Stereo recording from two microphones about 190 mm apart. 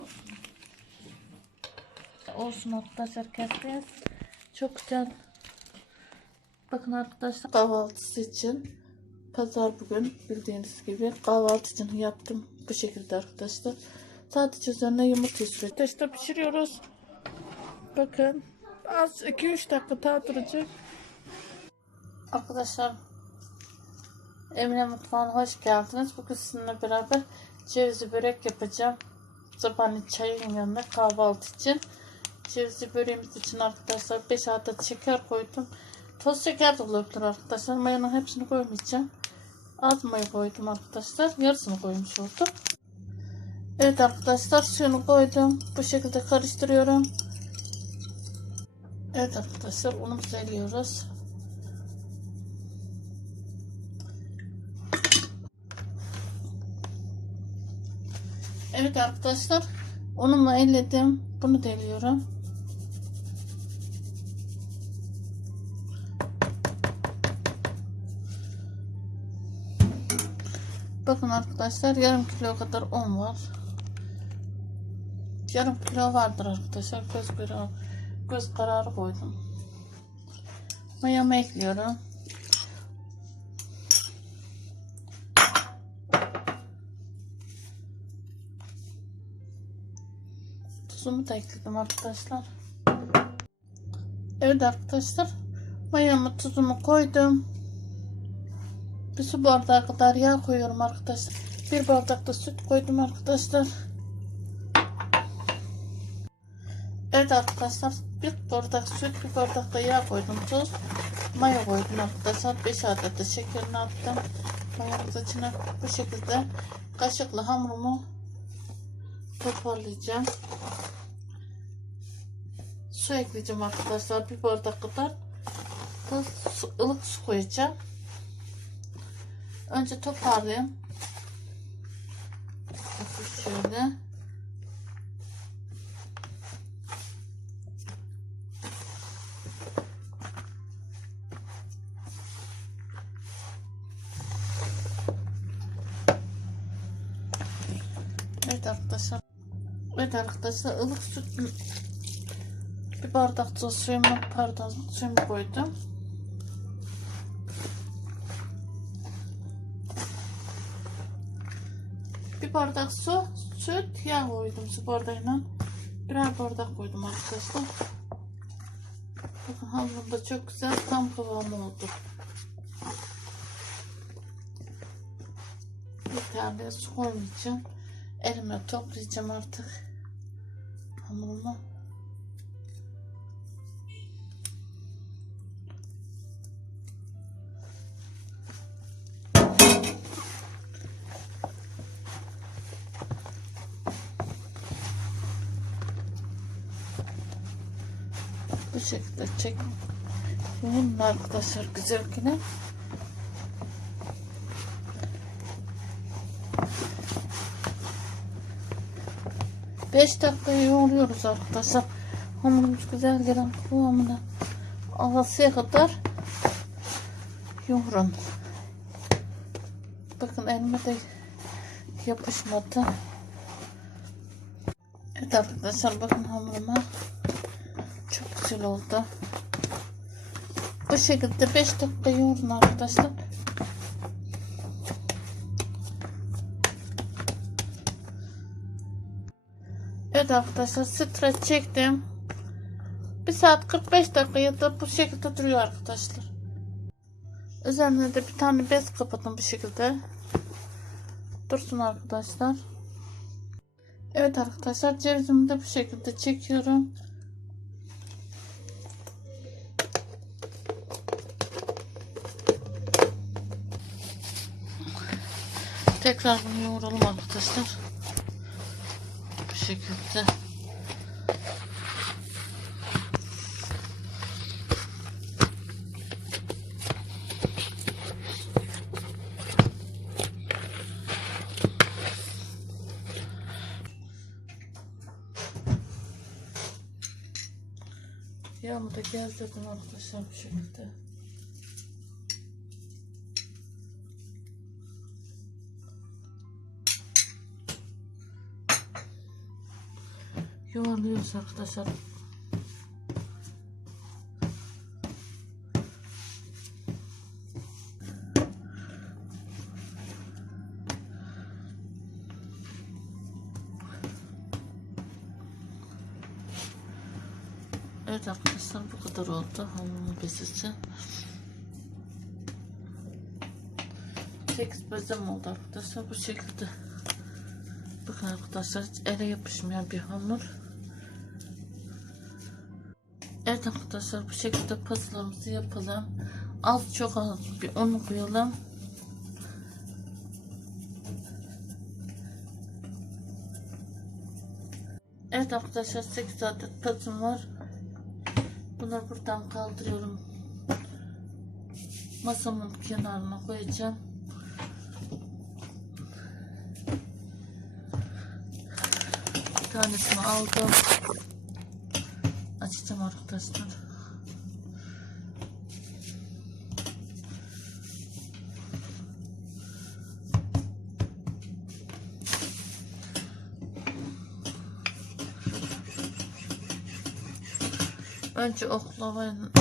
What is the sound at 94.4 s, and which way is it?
Speech, 25° left (ahead or behind).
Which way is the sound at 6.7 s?
10° right (ahead or behind).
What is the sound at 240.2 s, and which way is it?
Speech, 10° left (ahead or behind).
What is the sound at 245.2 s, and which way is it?
A woman's voice, 20° left (ahead or behind).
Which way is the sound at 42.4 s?
50° left (ahead or behind).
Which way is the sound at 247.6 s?
10° left (ahead or behind).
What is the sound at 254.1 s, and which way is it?
A woman's voice, 20° left (ahead or behind).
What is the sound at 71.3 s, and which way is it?
Speech, 20° left (ahead or behind).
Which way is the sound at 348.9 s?
15° right (ahead or behind).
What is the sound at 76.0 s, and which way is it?
Speech, 25° left (ahead or behind).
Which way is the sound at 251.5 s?
5° left (ahead or behind).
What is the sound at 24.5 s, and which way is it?
A woman's voice, 15° left (ahead or behind).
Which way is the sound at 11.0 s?
15° left (ahead or behind).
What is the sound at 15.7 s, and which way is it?
A woman's voice, 35° left (ahead or behind).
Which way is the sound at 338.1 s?
10° right (ahead or behind).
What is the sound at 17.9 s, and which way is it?
A woman's voice, 50° left (ahead or behind).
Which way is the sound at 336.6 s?
Centre (ahead or behind).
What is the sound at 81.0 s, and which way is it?
Speech, 25° left (ahead or behind).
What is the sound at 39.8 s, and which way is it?
A woman's voice, 30° left (ahead or behind).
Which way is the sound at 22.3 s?
25° left (ahead or behind).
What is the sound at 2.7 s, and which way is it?
Speech, 15° left (ahead or behind).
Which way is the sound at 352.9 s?
10° right (ahead or behind).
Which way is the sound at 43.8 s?
20° left (ahead or behind).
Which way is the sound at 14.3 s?
15° left (ahead or behind).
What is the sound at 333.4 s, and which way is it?
A woman's voice, 5° left (ahead or behind).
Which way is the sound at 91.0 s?
20° left (ahead or behind).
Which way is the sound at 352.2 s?
20° right (ahead or behind).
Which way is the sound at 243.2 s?
5° left (ahead or behind).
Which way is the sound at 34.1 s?
25° left (ahead or behind).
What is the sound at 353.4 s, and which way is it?
Speech, 25° right (ahead or behind).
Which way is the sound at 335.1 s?
20° right (ahead or behind).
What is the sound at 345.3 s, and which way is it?
A woman's voice, centre (ahead or behind).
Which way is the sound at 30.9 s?
30° left (ahead or behind).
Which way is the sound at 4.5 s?
Centre (ahead or behind).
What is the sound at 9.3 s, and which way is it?
A woman's voice, 30° left (ahead or behind).